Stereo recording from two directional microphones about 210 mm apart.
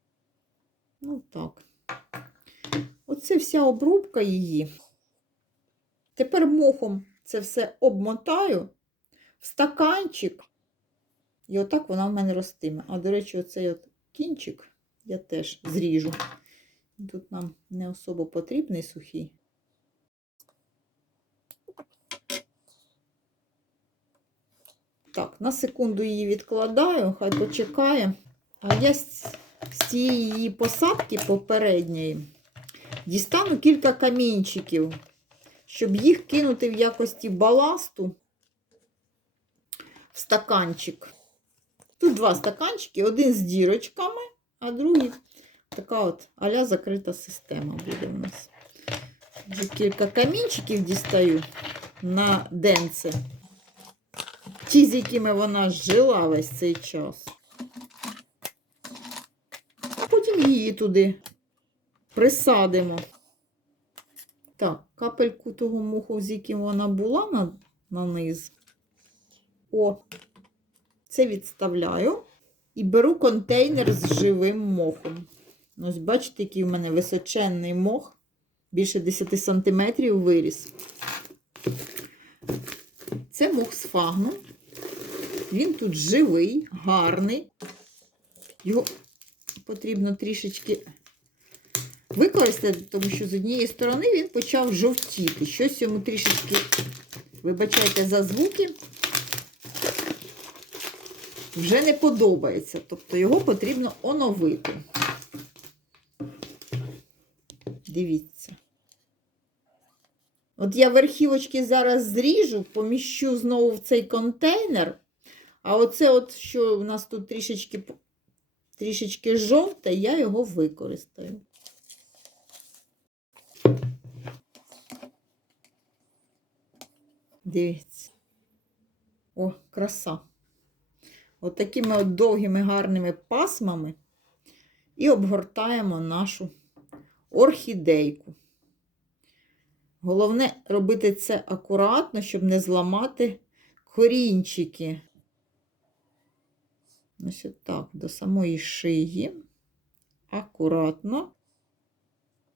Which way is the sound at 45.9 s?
35° right (ahead or behind).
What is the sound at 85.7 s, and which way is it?
Speech, 45° right (ahead or behind).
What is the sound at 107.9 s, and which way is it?
Speech, 40° right (ahead or behind).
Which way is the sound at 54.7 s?
40° right (ahead or behind).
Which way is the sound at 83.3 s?
40° right (ahead or behind).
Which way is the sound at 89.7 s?
45° right (ahead or behind).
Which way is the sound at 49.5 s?
40° right (ahead or behind).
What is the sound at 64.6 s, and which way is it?
Speech, 40° right (ahead or behind).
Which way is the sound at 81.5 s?
5° right (ahead or behind).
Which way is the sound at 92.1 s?
40° right (ahead or behind).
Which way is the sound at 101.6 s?
45° right (ahead or behind).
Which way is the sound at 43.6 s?
30° right (ahead or behind).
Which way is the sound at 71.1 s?
35° right (ahead or behind).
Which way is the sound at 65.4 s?
40° right (ahead or behind).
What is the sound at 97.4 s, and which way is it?
Speech, 40° right (ahead or behind).